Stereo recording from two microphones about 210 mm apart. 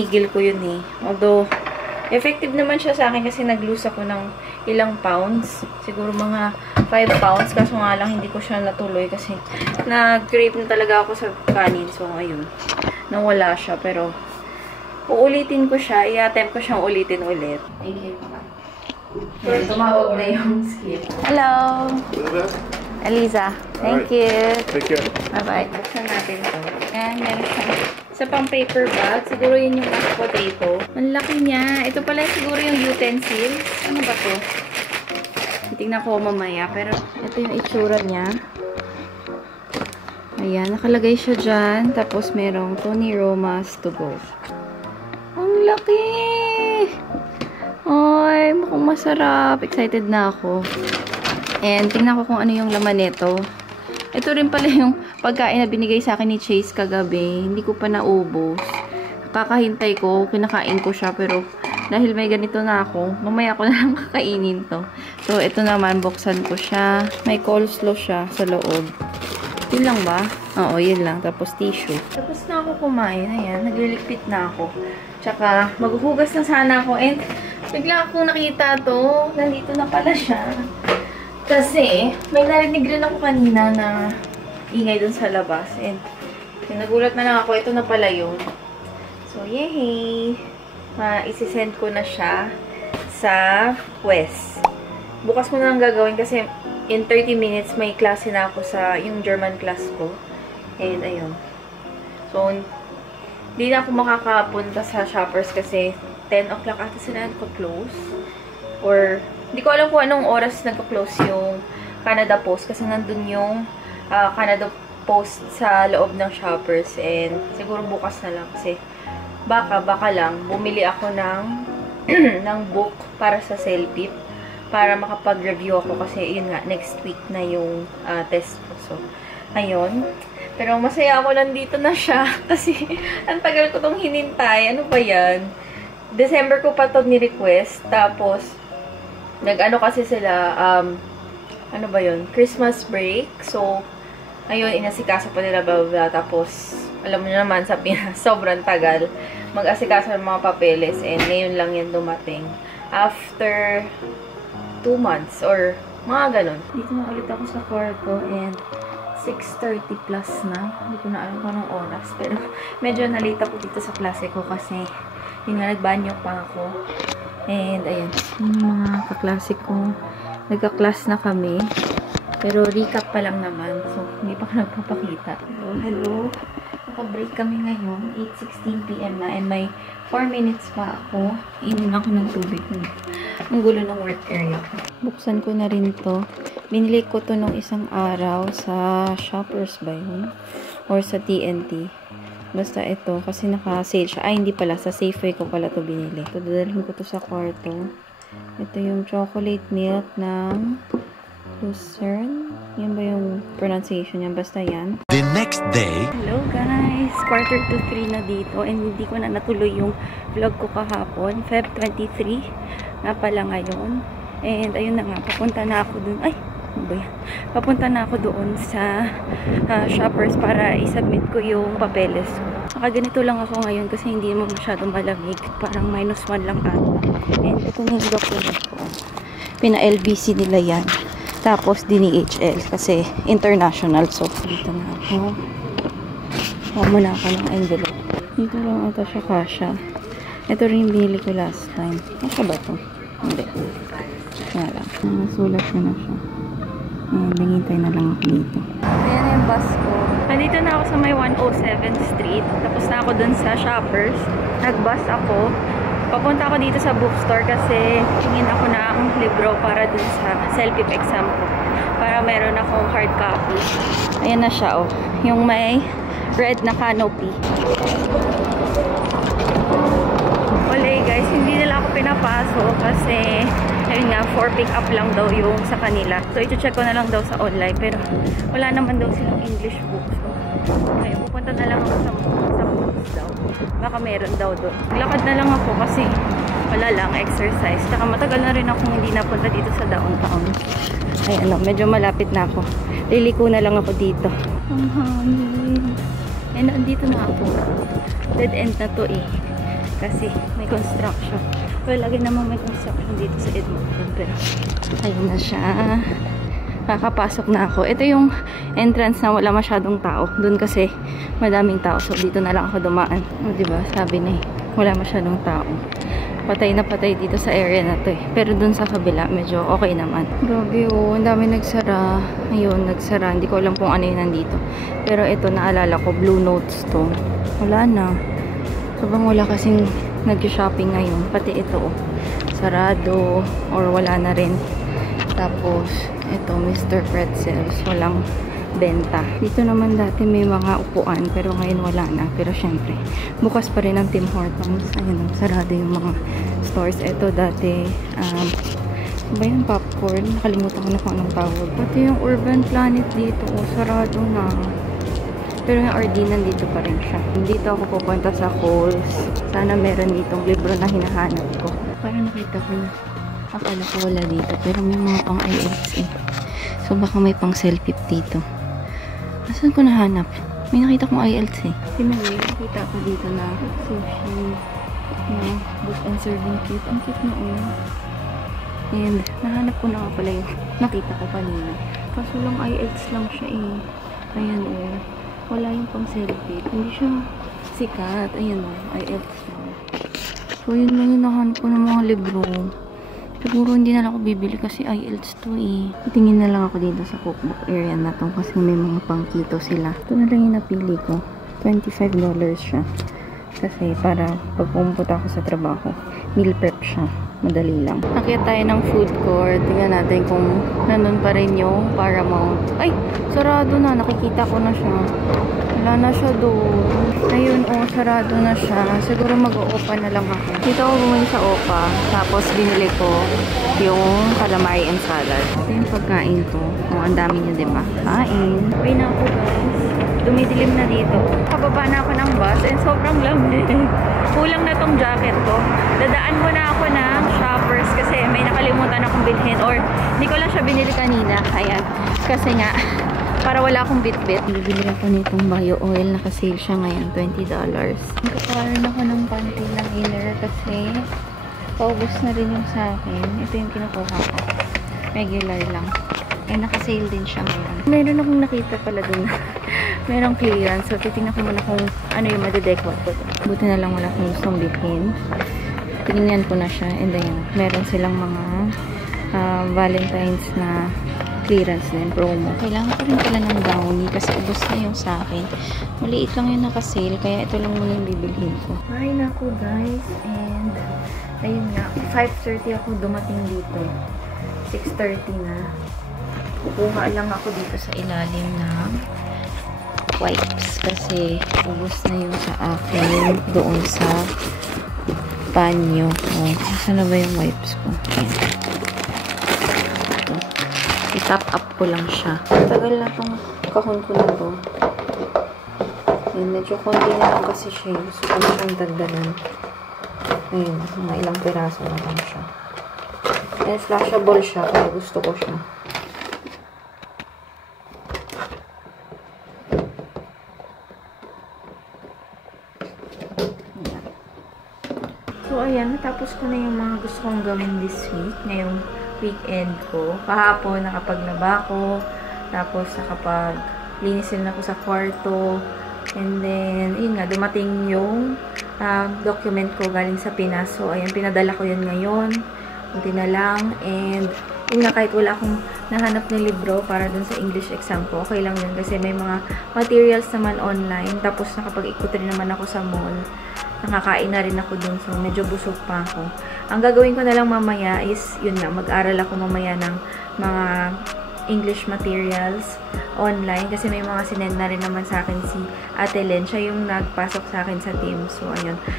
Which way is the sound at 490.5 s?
10° right (ahead or behind).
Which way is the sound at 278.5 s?
5° right (ahead or behind).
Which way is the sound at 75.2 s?
Centre (ahead or behind).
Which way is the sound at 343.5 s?
5° right (ahead or behind).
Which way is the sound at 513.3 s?
5° right (ahead or behind).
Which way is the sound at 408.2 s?
5° right (ahead or behind).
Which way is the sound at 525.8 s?
5° right (ahead or behind).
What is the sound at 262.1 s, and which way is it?
Speech, centre (ahead or behind).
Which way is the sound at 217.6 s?
Centre (ahead or behind).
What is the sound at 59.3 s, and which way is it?
A woman's voice, 5° right (ahead or behind).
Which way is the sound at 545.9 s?
Centre (ahead or behind).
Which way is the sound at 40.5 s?
Centre (ahead or behind).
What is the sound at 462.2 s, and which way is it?
Speech, 10° right (ahead or behind).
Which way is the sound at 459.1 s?
5° right (ahead or behind).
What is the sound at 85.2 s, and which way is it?
A woman's voice, centre (ahead or behind).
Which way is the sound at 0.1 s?
Centre (ahead or behind).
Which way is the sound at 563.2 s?
Centre (ahead or behind).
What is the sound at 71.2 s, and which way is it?
A woman's voice, 5° right (ahead or behind).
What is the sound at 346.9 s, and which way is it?
Speech, 5° right (ahead or behind).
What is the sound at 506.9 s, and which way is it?
Speech, centre (ahead or behind).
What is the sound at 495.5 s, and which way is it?
Speech, centre (ahead or behind).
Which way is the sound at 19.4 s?
Centre (ahead or behind).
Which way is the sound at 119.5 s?
Centre (ahead or behind).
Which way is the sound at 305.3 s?
Centre (ahead or behind).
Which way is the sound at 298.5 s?
5° left (ahead or behind).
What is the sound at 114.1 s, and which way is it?
A woman's voice, centre (ahead or behind).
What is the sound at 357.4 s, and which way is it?
Speech, centre (ahead or behind).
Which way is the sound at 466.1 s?
5° right (ahead or behind).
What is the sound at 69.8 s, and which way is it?
A woman's voice, 5° right (ahead or behind).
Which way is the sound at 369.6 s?
Centre (ahead or behind).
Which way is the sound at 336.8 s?
5° right (ahead or behind).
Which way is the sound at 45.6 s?
5° right (ahead or behind).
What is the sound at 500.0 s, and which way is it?
Music, centre (ahead or behind).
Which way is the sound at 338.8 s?
5° right (ahead or behind).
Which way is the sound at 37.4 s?
15° right (ahead or behind).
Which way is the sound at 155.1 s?
Centre (ahead or behind).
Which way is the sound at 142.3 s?
5° right (ahead or behind).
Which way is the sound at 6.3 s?
Centre (ahead or behind).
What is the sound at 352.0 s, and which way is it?
Speech, 5° right (ahead or behind).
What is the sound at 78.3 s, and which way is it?
A woman's voice, 10° right (ahead or behind).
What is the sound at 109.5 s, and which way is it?
A woman's voice, centre (ahead or behind).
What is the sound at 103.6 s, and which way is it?
A woman's voice, centre (ahead or behind).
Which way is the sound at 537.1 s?
Centre (ahead or behind).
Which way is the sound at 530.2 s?
5° right (ahead or behind).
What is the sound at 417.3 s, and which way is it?
Speech, 5° right (ahead or behind).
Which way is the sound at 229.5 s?
Centre (ahead or behind).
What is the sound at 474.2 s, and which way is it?
Speech, centre (ahead or behind).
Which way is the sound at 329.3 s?
5° right (ahead or behind).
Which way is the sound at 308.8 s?
5° right (ahead or behind).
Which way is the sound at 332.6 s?
5° right (ahead or behind).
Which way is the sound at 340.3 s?
5° right (ahead or behind).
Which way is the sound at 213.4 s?
5° right (ahead or behind).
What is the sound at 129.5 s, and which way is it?
A woman's voice, centre (ahead or behind).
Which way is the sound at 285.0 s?
Centre (ahead or behind).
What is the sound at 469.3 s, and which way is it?
Speech, 5° right (ahead or behind).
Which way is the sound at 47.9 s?
5° right (ahead or behind).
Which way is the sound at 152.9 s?
Centre (ahead or behind).